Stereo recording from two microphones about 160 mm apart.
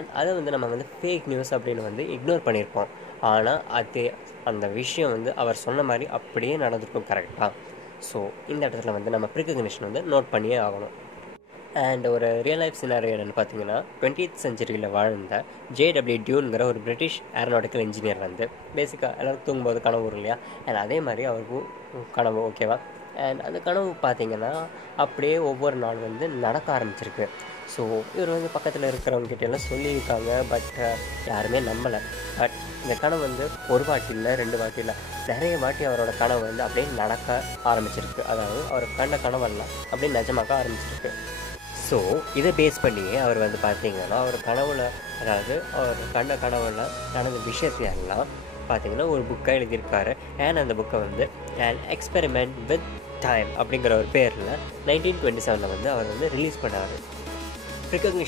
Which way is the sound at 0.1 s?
35° left (ahead or behind).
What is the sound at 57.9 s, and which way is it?
Speech, 45° left (ahead or behind).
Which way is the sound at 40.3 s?
40° left (ahead or behind).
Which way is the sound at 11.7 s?
35° left (ahead or behind).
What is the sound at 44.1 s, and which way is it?
Speech, 45° left (ahead or behind).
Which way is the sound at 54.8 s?
40° left (ahead or behind).